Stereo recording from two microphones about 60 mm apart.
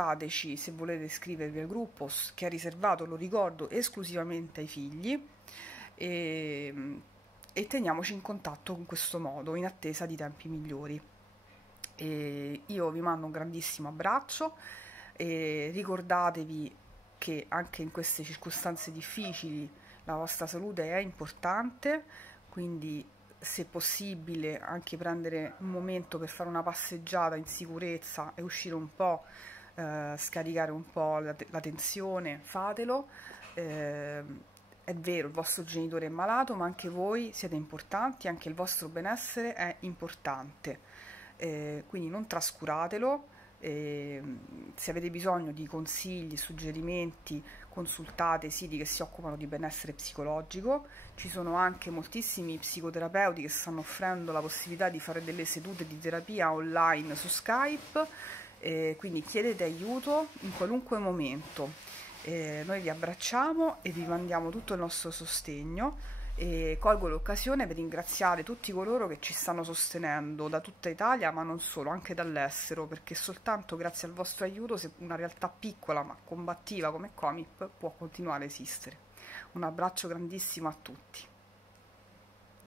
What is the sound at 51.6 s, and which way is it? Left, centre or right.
Speech, left.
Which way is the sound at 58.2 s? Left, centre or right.
Left.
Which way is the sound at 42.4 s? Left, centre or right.
Centre.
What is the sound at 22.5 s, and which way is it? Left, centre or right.
Speech, left.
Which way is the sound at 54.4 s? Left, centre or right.
Left.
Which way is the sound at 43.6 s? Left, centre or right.
Left.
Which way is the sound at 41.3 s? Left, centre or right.
Left.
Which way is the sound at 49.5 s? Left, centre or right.
Centre.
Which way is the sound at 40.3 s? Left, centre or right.
Centre.